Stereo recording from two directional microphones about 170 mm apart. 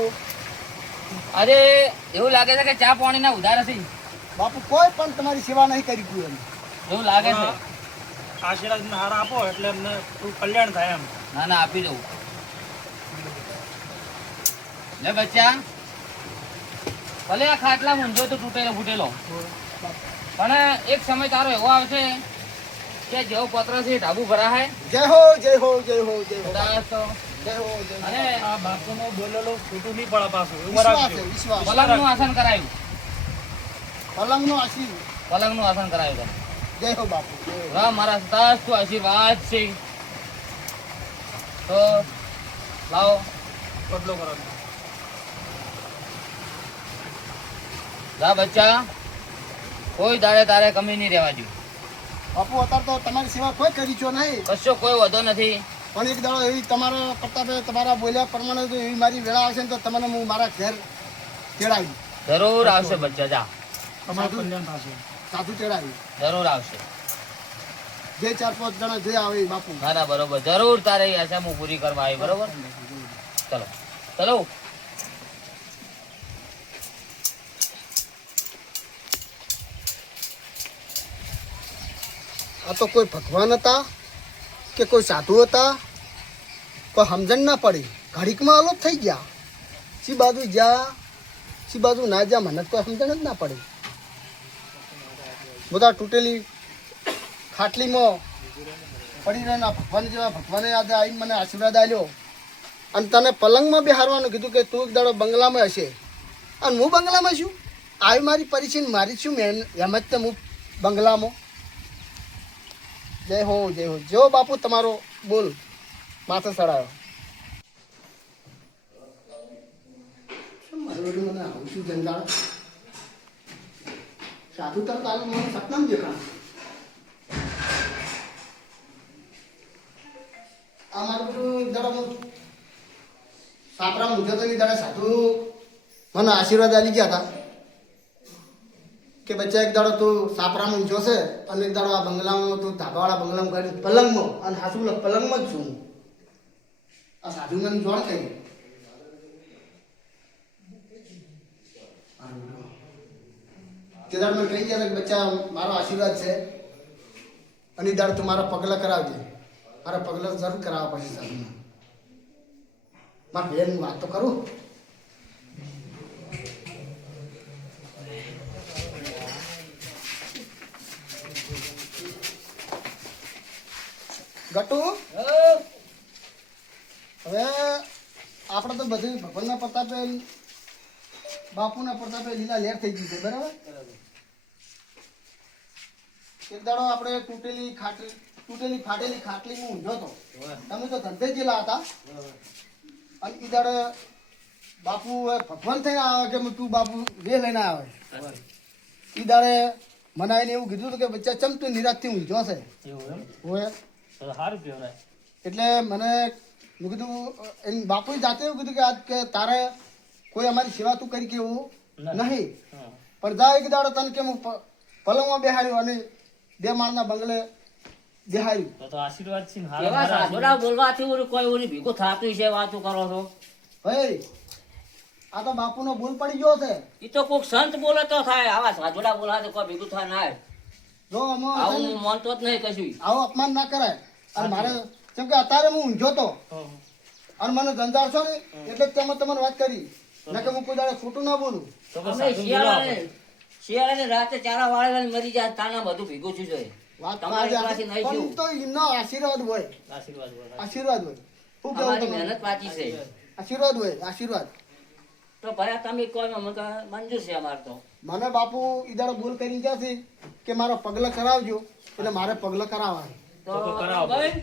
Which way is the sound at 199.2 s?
10° left (ahead or behind).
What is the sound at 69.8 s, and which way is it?
Speech, 10° right (ahead or behind).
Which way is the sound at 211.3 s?
10° left (ahead or behind).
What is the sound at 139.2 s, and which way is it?
A man's voice, centre (ahead or behind).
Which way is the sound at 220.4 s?
Centre (ahead or behind).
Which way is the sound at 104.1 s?
10° right (ahead or behind).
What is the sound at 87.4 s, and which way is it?
Speech, centre (ahead or behind).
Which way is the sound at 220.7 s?
10° left (ahead or behind).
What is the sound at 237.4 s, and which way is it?
A man's voice, 10° left (ahead or behind).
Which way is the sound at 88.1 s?
Centre (ahead or behind).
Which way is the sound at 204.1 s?
15° right (ahead or behind).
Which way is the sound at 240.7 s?
10° left (ahead or behind).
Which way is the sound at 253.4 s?
10° right (ahead or behind).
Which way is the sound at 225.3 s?
15° left (ahead or behind).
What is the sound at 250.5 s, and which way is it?
A man's voice, 10° left (ahead or behind).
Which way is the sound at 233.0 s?
15° left (ahead or behind).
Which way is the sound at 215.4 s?
10° left (ahead or behind).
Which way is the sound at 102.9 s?
30° right (ahead or behind).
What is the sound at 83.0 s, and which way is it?
Speech, centre (ahead or behind).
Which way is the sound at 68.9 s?
15° left (ahead or behind).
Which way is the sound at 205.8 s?
15° left (ahead or behind).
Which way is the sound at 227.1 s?
Centre (ahead or behind).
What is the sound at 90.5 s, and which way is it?
Speech, 10° left (ahead or behind).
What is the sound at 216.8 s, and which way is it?
Speech, 10° right (ahead or behind).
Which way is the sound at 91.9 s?
Centre (ahead or behind).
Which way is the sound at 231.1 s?
10° left (ahead or behind).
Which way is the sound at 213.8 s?
10° right (ahead or behind).